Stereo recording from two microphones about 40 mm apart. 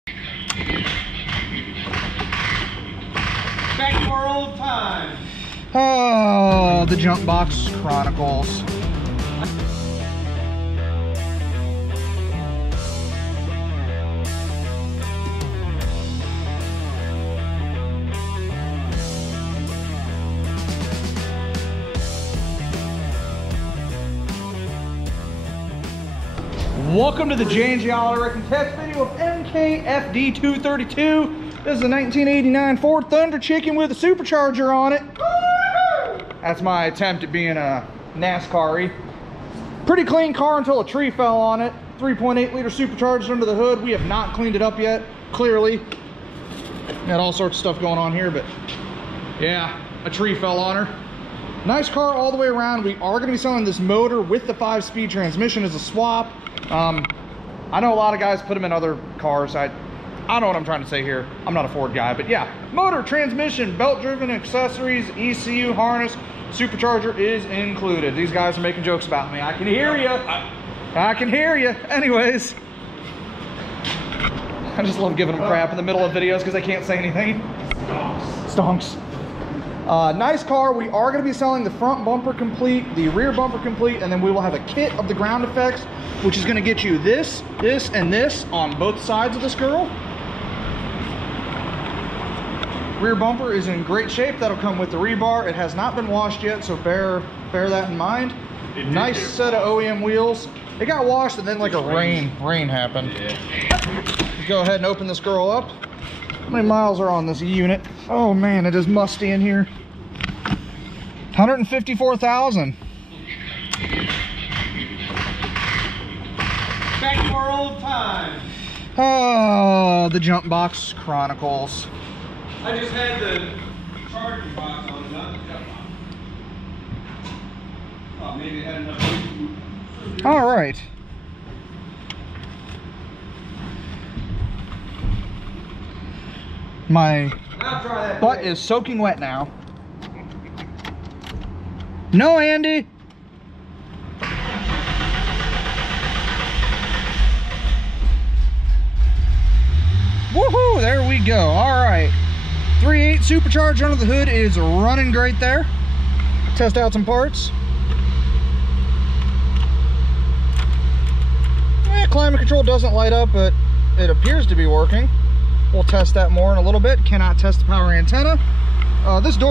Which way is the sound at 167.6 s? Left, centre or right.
Left.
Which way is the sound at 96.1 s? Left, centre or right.
Centre.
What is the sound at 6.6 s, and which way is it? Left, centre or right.
Music, left.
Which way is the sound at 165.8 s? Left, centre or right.
Left.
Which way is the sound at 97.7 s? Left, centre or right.
Centre.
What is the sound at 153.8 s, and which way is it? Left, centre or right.
Speech, left.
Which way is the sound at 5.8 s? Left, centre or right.
Left.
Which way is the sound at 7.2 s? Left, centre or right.
Left.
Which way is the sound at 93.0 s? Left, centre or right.
Right.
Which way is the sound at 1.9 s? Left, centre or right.
Left.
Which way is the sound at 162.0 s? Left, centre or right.
Left.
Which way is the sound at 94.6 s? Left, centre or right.
Left.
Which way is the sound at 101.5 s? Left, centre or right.
Left.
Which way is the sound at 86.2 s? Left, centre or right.
Left.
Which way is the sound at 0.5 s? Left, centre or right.
Left.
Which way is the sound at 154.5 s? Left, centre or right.
Left.